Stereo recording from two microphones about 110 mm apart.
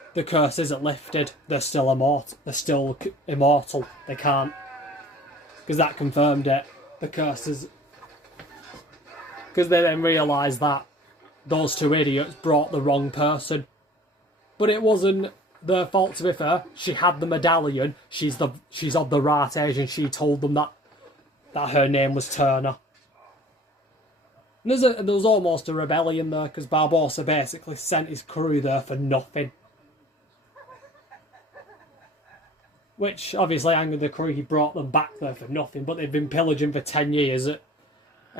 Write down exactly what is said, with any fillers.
the curse isn't lifted, they're still immortal. They're still immortal. They can't, because that confirmed it. The curse is, because they then realised that those two idiots brought the wrong person. But it wasn't their fault, to be fair. She had the medallion. She's the she's of the right age, and she told them that that her name was Turner. And there's a, there was almost a rebellion there, because Barbossa basically sent his crew there for nothing. Which obviously angered the crew. He brought them back there for nothing, but they've been pillaging for ten years.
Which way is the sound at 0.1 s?
65° left (ahead or behind).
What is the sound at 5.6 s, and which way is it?
Speech, 85° left.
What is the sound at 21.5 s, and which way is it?
Speech, 70° left (ahead or behind).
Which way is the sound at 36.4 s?
90° left.